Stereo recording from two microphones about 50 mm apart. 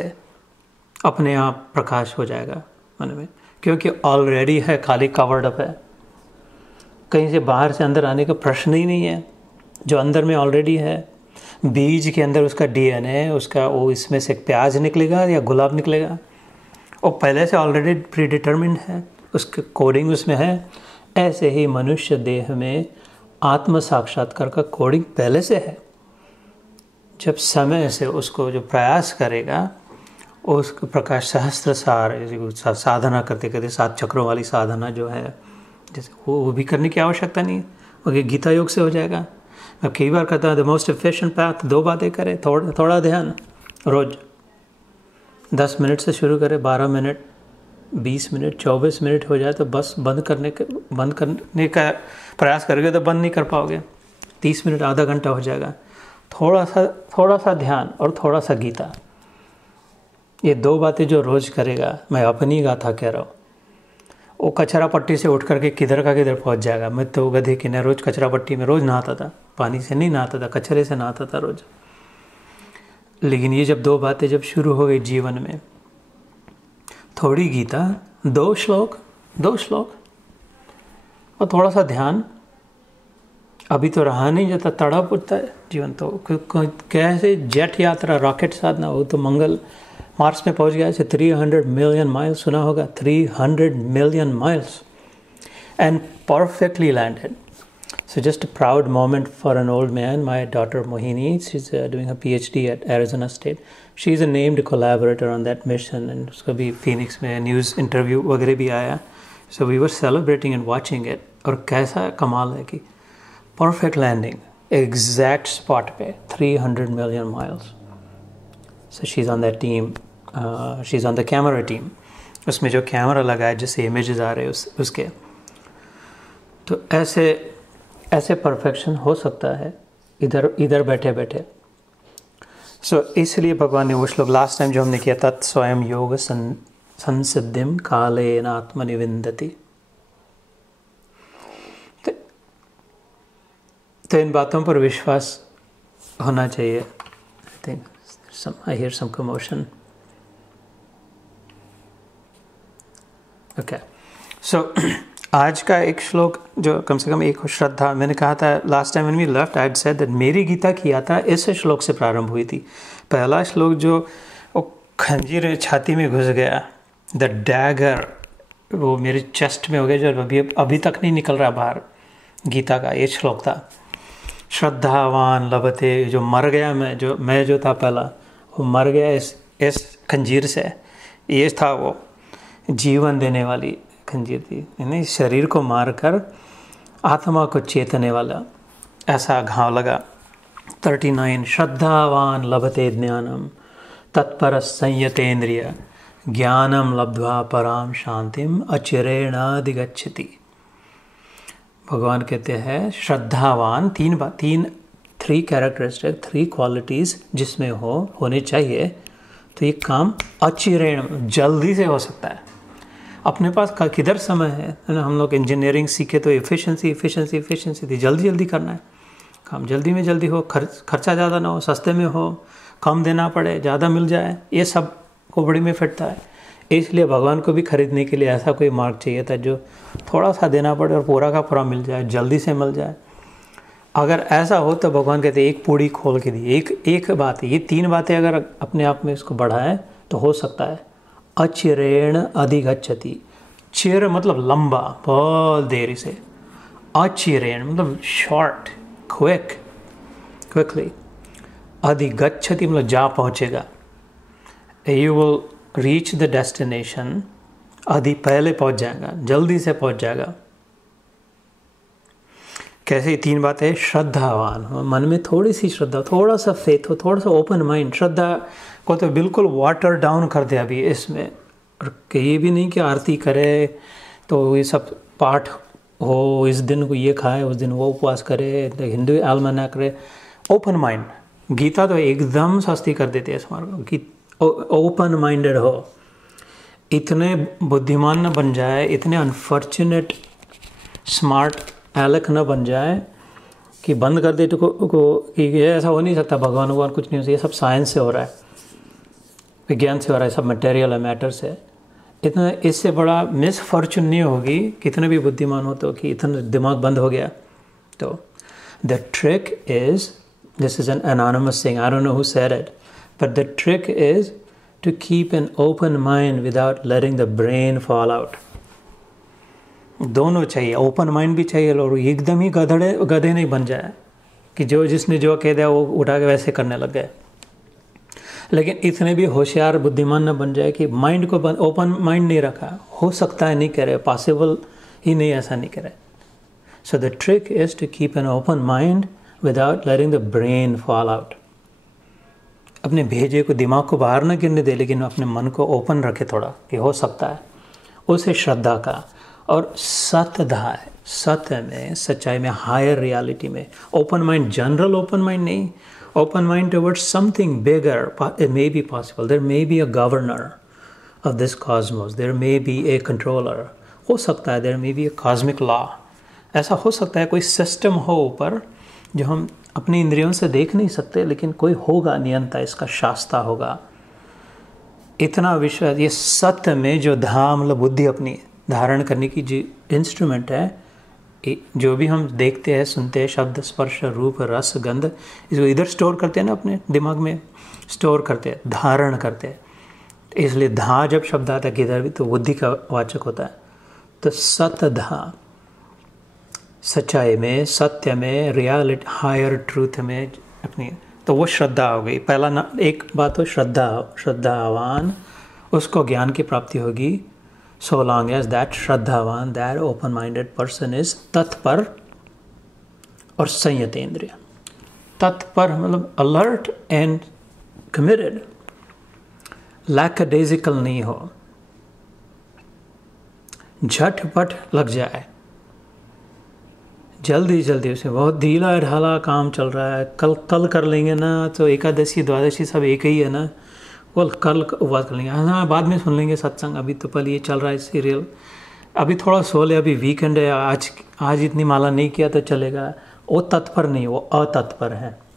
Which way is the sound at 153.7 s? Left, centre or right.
Centre.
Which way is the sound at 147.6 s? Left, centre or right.
Centre.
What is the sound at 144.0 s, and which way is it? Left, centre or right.
Speech, centre.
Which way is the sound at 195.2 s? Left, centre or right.
Centre.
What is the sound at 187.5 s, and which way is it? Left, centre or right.
Mantra, centre.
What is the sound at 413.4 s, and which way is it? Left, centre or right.
Speech, centre.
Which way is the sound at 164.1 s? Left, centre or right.
Centre.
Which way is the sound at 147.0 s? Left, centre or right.
Left.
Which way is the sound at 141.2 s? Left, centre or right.
Centre.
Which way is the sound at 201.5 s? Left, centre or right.
Centre.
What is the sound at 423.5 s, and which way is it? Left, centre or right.
Speech, centre.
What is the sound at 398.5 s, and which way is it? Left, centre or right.
Speech, centre.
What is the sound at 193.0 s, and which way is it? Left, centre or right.
Speech, centre.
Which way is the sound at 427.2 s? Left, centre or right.
Centre.